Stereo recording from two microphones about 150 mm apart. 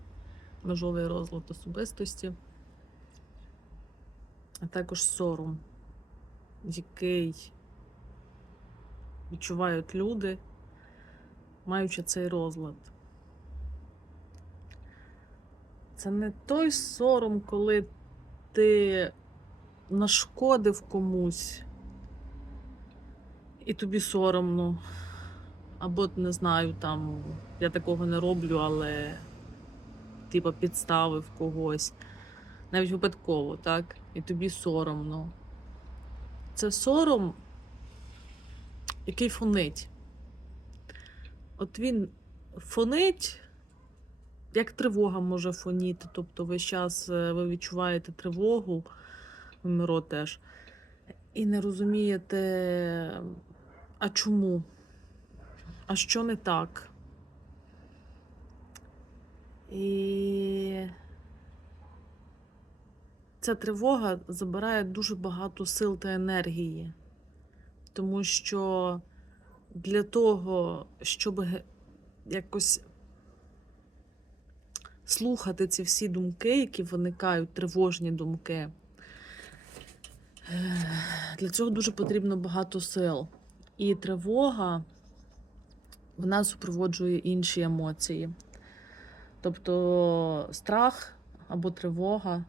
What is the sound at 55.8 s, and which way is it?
A woman's voice, 25° left (ahead or behind).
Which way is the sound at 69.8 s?
20° left (ahead or behind).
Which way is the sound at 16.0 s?
25° left (ahead or behind).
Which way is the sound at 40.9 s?
25° left (ahead or behind).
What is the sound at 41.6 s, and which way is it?
Speech, 25° left (ahead or behind).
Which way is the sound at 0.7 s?
25° left (ahead or behind).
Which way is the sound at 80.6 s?
25° left (ahead or behind).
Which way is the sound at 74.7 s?
20° left (ahead or behind).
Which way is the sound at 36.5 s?
25° left (ahead or behind).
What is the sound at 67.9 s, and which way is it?
A woman's voice, 25° left (ahead or behind).